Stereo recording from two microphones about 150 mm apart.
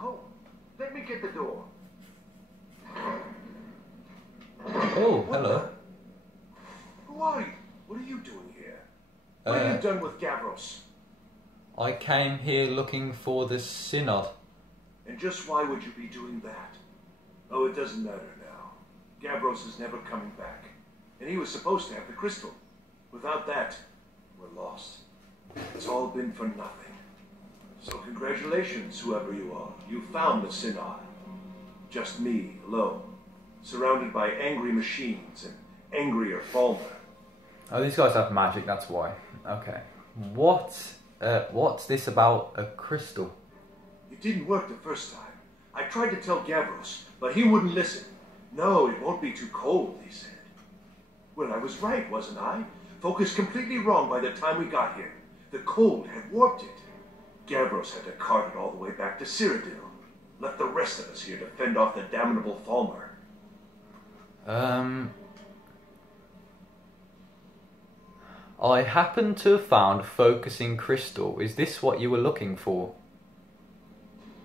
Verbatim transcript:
Oh, let me get the door. Oh, what hello. The? Who are you? What are you doing here? What uh, have you done with Gavros? I came here looking for the Synod. And just why would you be doing that? Oh, it doesn't matter now. Gavros is never coming back. And he was supposed to have the crystal. Without that, we're lost. It's all been for nothing. So congratulations, whoever you are. You found the Synod. Just me, alone. Surrounded by angry machines and angrier Falmer. Oh, these guys have magic, that's why. Okay. What, uh, what's this about a crystal? It didn't work the first time. I tried to tell Gavros, but he wouldn't listen. No, it won't be too cold, he said. Well, I was right, wasn't I? Focused completely wrong by the time we got here. The cold had warped it. Gavros had to cart it all the way back to Cyrodiil. Left the rest of us here to fend off the damnable Falmer. Um... I happen to have found a focusing crystal. Is this what you were looking for?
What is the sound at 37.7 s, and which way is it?
Speech, 20° right (ahead or behind).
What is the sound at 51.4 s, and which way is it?
A man's voice, 5° right (ahead or behind).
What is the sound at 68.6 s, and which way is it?
Speech, 10° right (ahead or behind).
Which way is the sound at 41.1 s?
25° right (ahead or behind).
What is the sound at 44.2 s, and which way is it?
A man's voice, centre (ahead or behind).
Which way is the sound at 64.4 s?
Centre (ahead or behind).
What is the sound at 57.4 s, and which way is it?
Speech, centre (ahead or behind).